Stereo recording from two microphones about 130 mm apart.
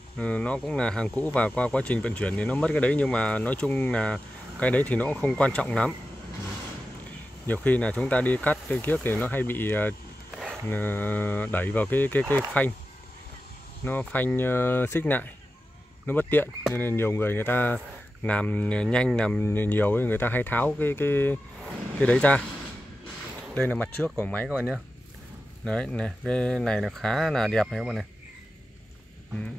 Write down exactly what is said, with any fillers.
Nó cũng là hàng cũ và qua quá trình vận chuyển thì nó mất cái đấy, nhưng mà nói chung là cái đấy thì nó cũng không quan trọng lắm. Nhiều khi là chúng ta đi cắt cây kiếc thì nó hay bị đẩy vào cái cái cái phanh, nó phanh xích lại, nó bất tiện, nên là nhiều người người ta làm nhanh, làm nhiều ấy, người ta hay tháo cái cái cái đấy ra. Đây là mặt trước của máy các bạn nhé. Đấy này, cái này là khá là đẹp này các bạn này.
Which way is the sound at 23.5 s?
10° left (ahead or behind).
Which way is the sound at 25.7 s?
5° left (ahead or behind).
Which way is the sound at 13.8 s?
15° left (ahead or behind).